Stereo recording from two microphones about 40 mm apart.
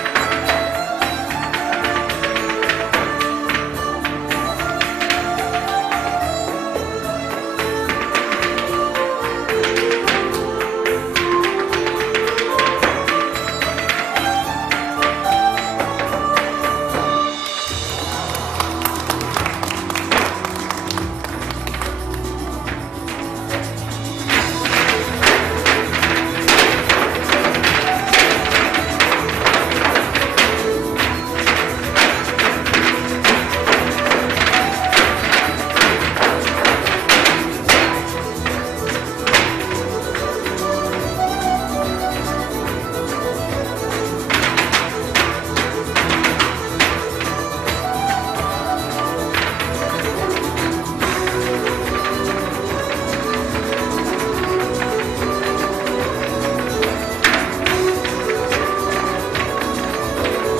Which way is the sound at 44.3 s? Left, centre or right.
Left.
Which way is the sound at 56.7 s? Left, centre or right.
Left.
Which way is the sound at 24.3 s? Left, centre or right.
Left.